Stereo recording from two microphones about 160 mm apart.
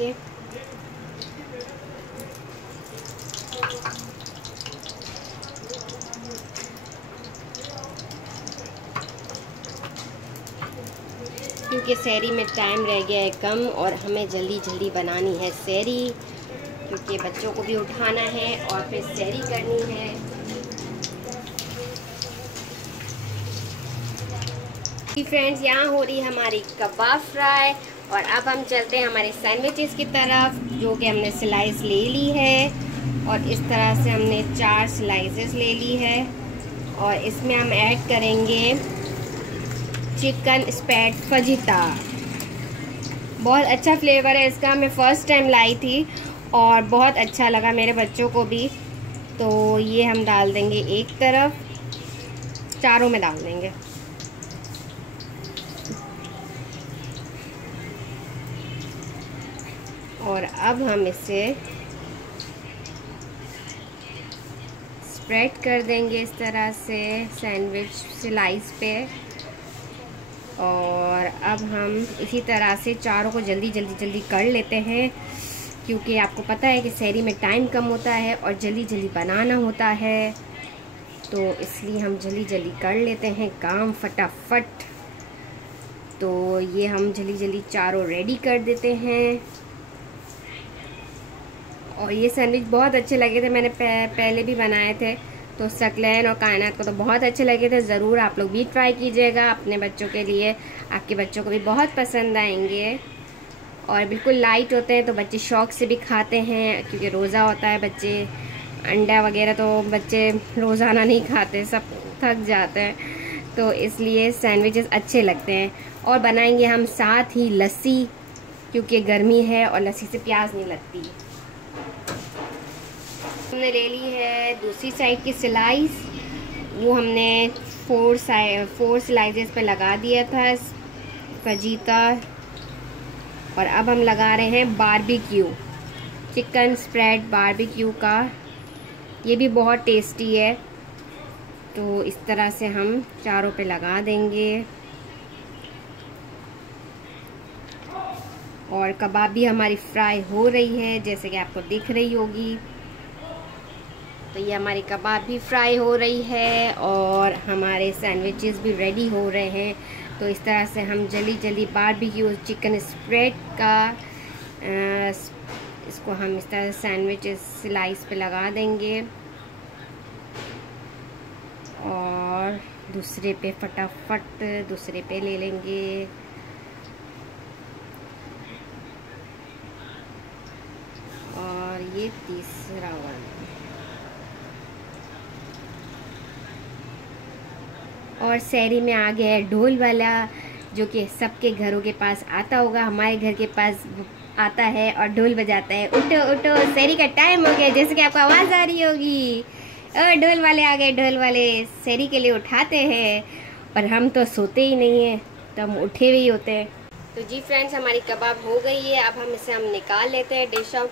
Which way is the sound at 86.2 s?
65° right (ahead or behind).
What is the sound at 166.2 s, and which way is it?
Speech, 65° right (ahead or behind).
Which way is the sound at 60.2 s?
50° right (ahead or behind).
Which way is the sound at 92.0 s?
70° right (ahead or behind).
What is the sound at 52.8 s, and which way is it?
A woman's voice, 55° right (ahead or behind).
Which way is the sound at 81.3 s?
65° right (ahead or behind).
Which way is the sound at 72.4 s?
65° right (ahead or behind).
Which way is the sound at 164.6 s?
65° right (ahead or behind).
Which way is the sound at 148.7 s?
65° right (ahead or behind).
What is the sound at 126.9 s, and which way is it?
Speech, 55° right (ahead or behind).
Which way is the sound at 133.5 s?
55° right (ahead or behind).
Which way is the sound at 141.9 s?
60° right (ahead or behind).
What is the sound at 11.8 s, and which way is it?
Speech, 45° right (ahead or behind).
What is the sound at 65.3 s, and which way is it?
A woman's voice, 65° right (ahead or behind).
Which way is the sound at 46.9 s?
50° right (ahead or behind).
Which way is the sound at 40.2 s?
50° right (ahead or behind).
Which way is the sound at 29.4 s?
35° right (ahead or behind).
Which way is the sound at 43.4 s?
50° right (ahead or behind).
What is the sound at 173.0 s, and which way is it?
Speech, 70° right (ahead or behind).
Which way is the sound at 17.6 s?
40° right (ahead or behind).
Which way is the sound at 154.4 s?
15° right (ahead or behind).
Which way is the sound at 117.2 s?
70° right (ahead or behind).